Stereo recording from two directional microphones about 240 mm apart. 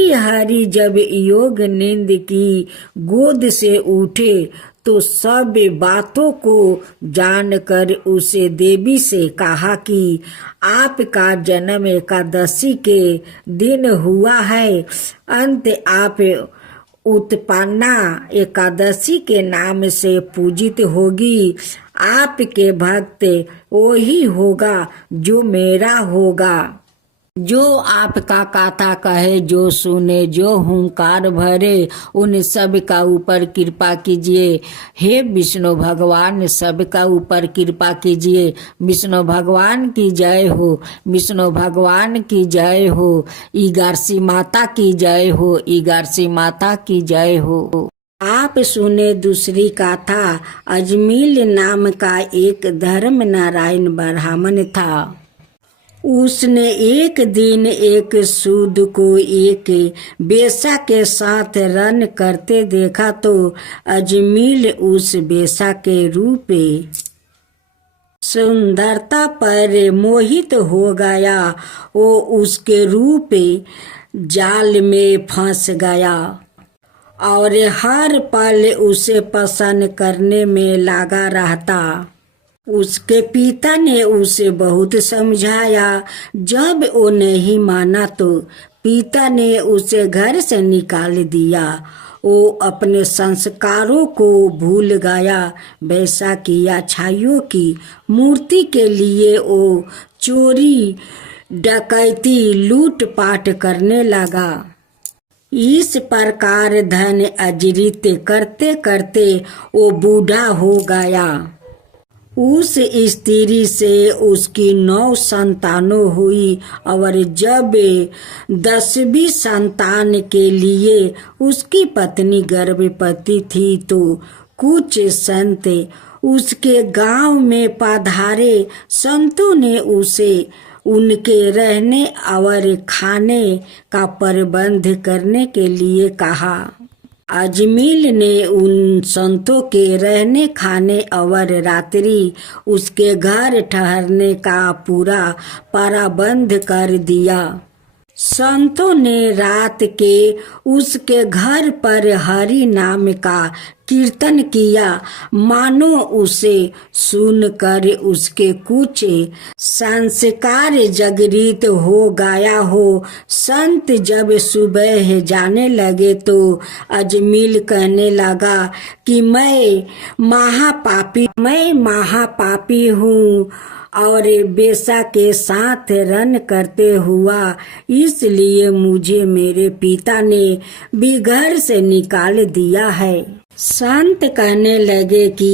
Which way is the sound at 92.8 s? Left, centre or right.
Right.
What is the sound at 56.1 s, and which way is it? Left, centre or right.
Speech, right.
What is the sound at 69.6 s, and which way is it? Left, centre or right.
Speech, right.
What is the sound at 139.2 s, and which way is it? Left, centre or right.
A woman's voice, right.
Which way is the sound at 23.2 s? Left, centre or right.
Right.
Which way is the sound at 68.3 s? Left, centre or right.
Right.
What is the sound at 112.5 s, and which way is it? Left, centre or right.
Speech, right.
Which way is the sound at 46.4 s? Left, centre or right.
Right.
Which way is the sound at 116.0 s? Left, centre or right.
Right.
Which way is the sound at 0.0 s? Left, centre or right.
Right.